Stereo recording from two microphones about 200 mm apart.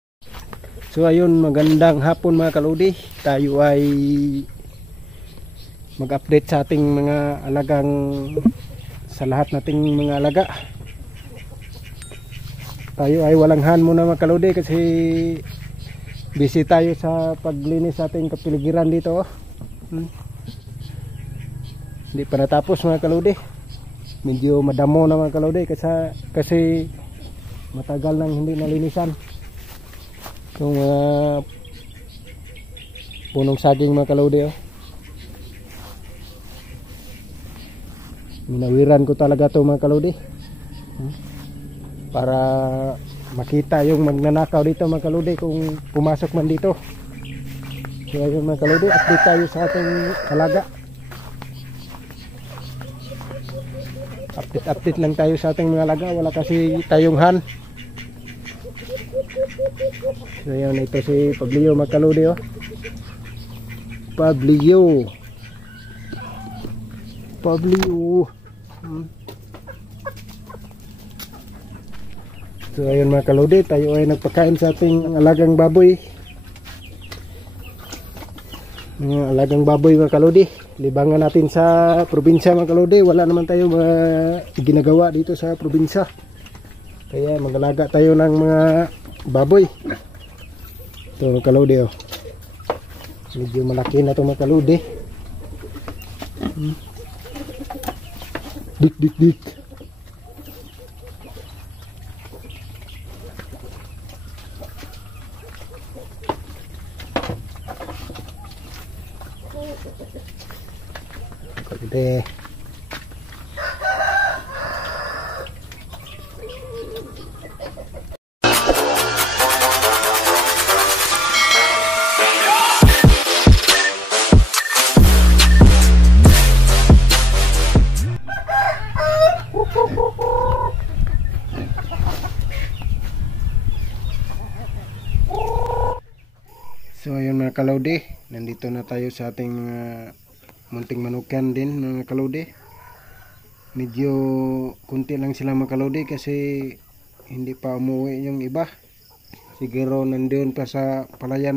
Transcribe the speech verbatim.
So ayun, magandang hapon mga kaludi. Tayo ay mag-update sa ating mga alagang, sa lahat nating mga alaga. Tayo ay walanghan muna mga kaludi kasi busy tayo sa paglinis sa ating kapiligiran dito. hmm. Hindi pa natapos mga kaludi. Medyo madamo na mga kaludi kasi, kasi matagal nang hindi nalinisan yung uh, punong saging mga kaludi. oh. Minawiran ko talaga to mga kaludi hmm? para makita yung magnanakaw dito mga kaludi kung pumasok man dito. So ayun mga kaludi, update tayo sa ating alaga. Update update lang tayo sa ating mga alaga, wala kasi tayong han. So ayun, ito si Pablio mga kaludi. oh. Pablio Pablio hmm. So ayun mga kaludi, tayo ay nagpakain sa ating alagang baboy. Mga alagang baboy mga kaludi, libangan natin sa probinsya mga kaludi. Wala naman tayo mga ginagawa dito sa probinsya, kaya mag-alaga tayo ng mga baboy. Ito mga kaludi, oh. Medyo malaki na ito mga kaludi. hmm. Dik dik dik. Kaludi. So ayun mga kaludi, nandito na tayo sa ating uh, munting manukan din mga kaludi. Medyo kunti lang sila mga kaludi kasi hindi pa umuwi yung iba. Siguro nandoon pa sa palayan.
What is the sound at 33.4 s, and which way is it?
A man's voice, 20° left (ahead or behind).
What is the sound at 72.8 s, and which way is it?
Speech, 10° left (ahead or behind).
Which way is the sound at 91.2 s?
35° left (ahead or behind).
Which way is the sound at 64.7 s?
25° left (ahead or behind).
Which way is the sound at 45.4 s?
10° right (ahead or behind).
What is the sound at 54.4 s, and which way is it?
Speech, centre (ahead or behind).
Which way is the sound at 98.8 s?
20° left (ahead or behind).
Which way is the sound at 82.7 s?
20° left (ahead or behind).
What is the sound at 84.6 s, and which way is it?
Speech, 35° left (ahead or behind).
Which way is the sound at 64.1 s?
15° left (ahead or behind).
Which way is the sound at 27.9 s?
15° left (ahead or behind).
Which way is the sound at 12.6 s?
15° right (ahead or behind).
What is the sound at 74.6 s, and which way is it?
Speech, 30° left (ahead or behind).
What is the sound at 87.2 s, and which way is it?
Speech, 25° left (ahead or behind).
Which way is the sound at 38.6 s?
25° left (ahead or behind).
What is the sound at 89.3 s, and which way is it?
Speech, 20° left (ahead or behind).